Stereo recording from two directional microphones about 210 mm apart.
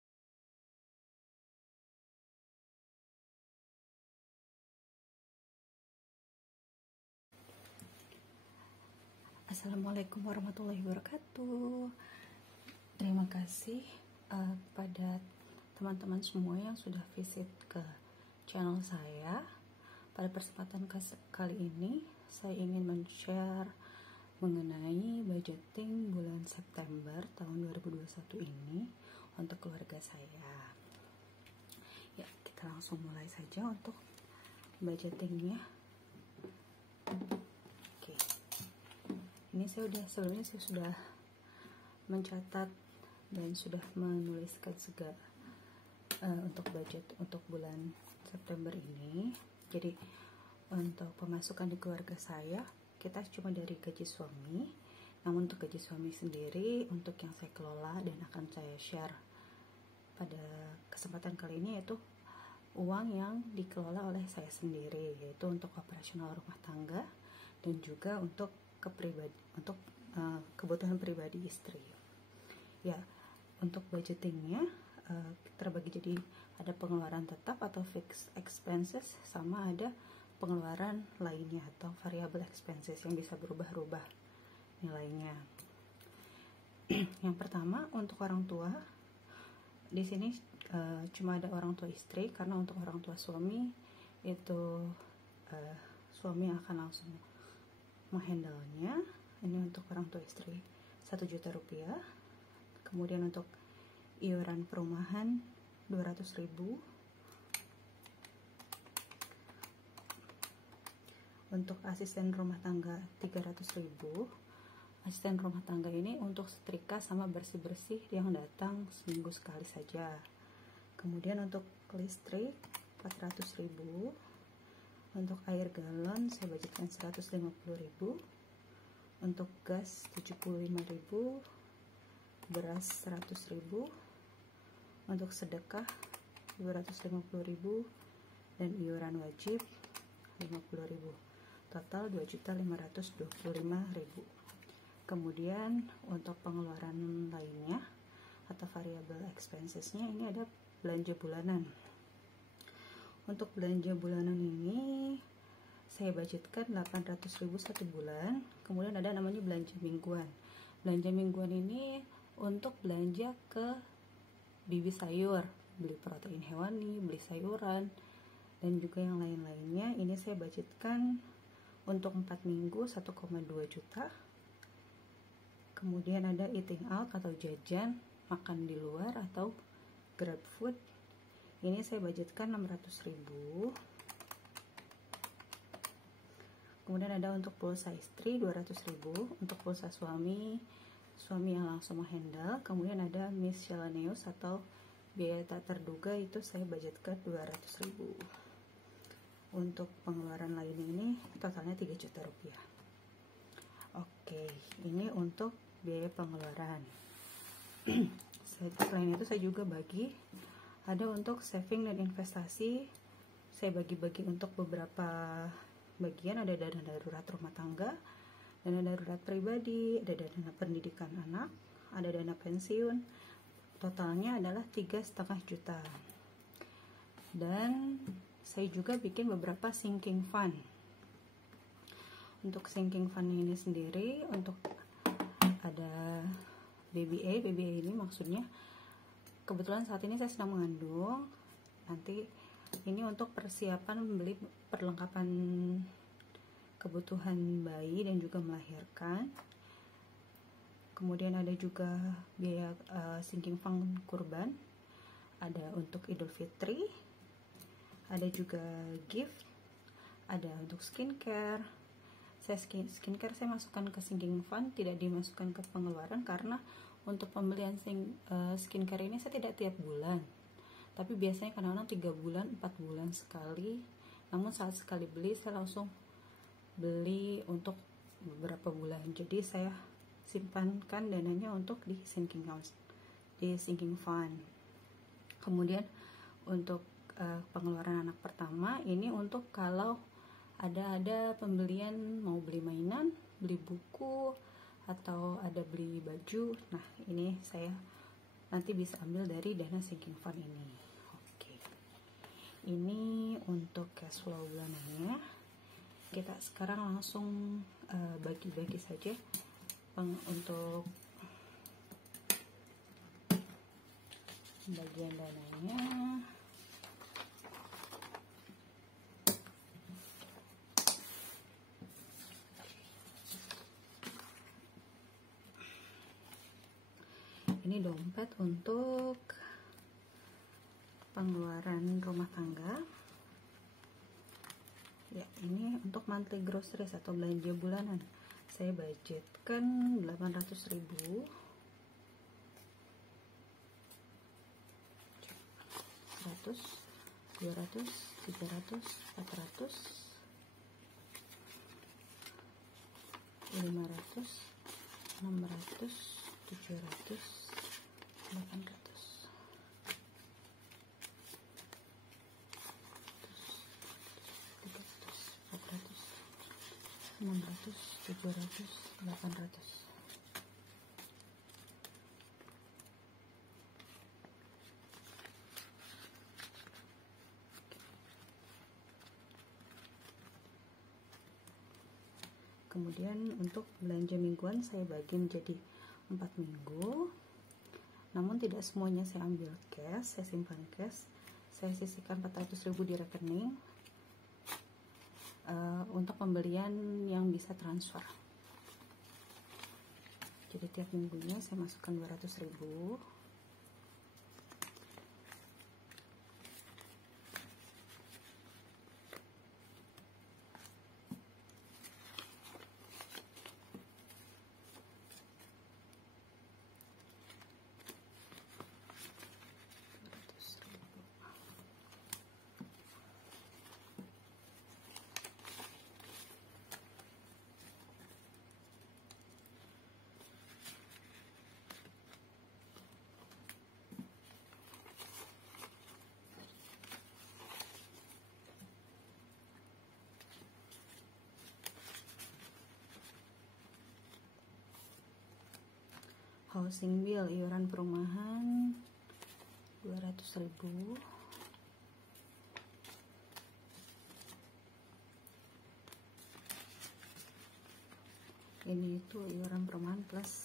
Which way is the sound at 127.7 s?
20° left (ahead or behind).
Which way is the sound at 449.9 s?
20° left (ahead or behind).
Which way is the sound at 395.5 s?
20° left (ahead or behind).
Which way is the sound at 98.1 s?
20° left (ahead or behind).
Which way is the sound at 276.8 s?
20° left (ahead or behind).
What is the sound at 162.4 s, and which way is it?
Speech, 25° left (ahead or behind).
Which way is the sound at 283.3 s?
15° left (ahead or behind).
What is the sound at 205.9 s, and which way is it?
A woman's voice, 20° left (ahead or behind).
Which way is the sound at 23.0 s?
20° left (ahead or behind).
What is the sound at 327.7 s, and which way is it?
Speech, 20° left (ahead or behind).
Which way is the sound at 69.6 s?
20° left (ahead or behind).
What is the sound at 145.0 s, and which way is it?
Speech, 15° left (ahead or behind).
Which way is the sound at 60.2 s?
20° left (ahead or behind).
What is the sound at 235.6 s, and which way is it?
Speech, 25° left (ahead or behind).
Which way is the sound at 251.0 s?
20° left (ahead or behind).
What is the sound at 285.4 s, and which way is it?
Speech, 20° left (ahead or behind).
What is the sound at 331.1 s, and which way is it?
Speech, 20° left (ahead or behind).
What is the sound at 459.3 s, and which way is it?
A woman's voice, 15° left (ahead or behind).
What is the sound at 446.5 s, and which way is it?
Speech, 20° left (ahead or behind).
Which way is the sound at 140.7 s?
15° left (ahead or behind).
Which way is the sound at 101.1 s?
20° left (ahead or behind).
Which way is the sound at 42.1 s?
20° left (ahead or behind).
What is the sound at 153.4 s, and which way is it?
Speech, 15° left (ahead or behind).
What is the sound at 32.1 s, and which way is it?
Speech, 15° left (ahead or behind).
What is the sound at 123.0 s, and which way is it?
A woman's voice, 15° left (ahead or behind).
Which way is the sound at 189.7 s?
20° left (ahead or behind).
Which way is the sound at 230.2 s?
20° left (ahead or behind).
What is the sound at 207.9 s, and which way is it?
Speech, 20° left (ahead or behind).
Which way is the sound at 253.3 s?
20° left (ahead or behind).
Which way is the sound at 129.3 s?
15° left (ahead or behind).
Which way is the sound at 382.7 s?
15° left (ahead or behind).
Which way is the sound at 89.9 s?
20° left (ahead or behind).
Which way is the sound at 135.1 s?
15° left (ahead or behind).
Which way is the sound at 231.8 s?
15° left (ahead or behind).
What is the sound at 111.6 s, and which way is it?
Speech, 15° left (ahead or behind).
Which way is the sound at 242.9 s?
20° left (ahead or behind).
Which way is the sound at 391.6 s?
20° left (ahead or behind).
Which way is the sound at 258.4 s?
15° left (ahead or behind).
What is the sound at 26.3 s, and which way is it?
Speech, 20° left (ahead or behind).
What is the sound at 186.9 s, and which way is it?
Speech, 15° left (ahead or behind).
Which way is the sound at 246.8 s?
20° left (ahead or behind).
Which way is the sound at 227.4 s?
20° left (ahead or behind).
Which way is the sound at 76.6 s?
25° left (ahead or behind).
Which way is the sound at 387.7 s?
20° left (ahead or behind).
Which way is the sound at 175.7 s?
15° left (ahead or behind).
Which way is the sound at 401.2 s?
15° left (ahead or behind).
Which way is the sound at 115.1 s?
20° left (ahead or behind).